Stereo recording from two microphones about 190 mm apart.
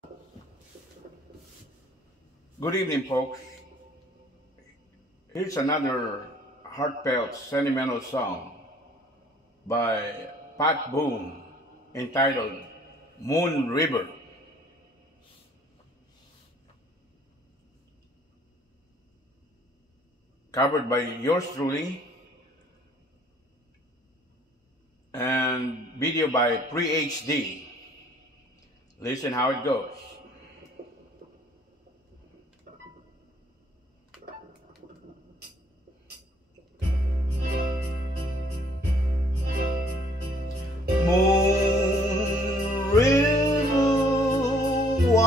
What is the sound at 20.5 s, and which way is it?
A man's voice, 20° left (ahead or behind).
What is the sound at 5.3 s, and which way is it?
A man's voice, 15° left (ahead or behind).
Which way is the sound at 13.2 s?
15° left (ahead or behind).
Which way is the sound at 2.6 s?
20° left (ahead or behind).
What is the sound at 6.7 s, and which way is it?
A man's voice, 20° left (ahead or behind).